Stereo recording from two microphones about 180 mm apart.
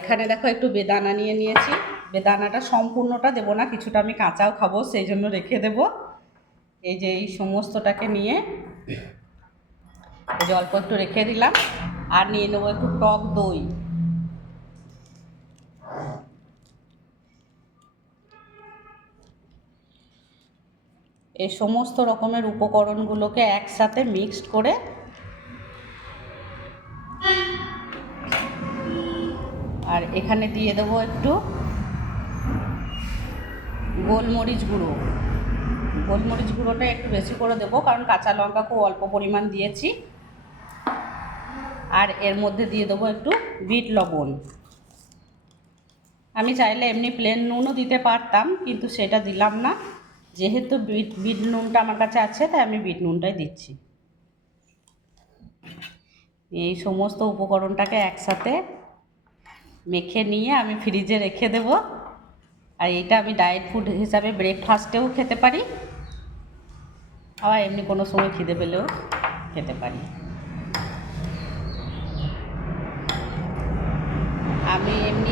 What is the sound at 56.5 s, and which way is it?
A woman's voice, 60° right (ahead or behind).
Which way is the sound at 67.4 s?
55° right (ahead or behind).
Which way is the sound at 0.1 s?
50° right (ahead or behind).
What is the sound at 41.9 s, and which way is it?
A woman's voice, 60° right (ahead or behind).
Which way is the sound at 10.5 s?
75° right (ahead or behind).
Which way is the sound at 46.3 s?
60° right (ahead or behind).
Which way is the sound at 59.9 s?
60° right (ahead or behind).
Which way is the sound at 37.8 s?
65° right (ahead or behind).